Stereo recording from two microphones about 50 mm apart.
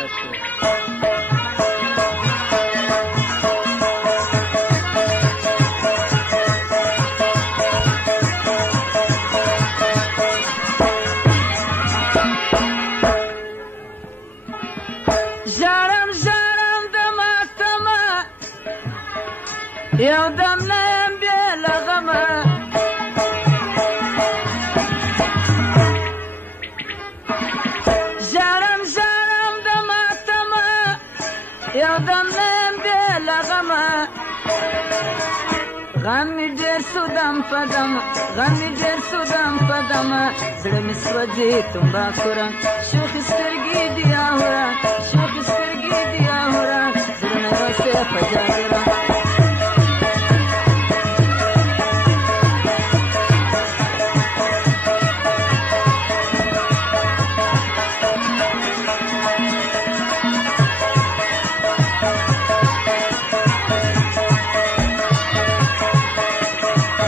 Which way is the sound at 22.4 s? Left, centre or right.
Left.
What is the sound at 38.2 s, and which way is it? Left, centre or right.
Music, left.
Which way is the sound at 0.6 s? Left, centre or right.
Left.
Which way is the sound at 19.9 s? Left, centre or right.
Left.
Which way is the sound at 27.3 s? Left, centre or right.
Left.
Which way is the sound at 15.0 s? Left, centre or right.
Left.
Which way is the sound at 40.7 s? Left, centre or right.
Left.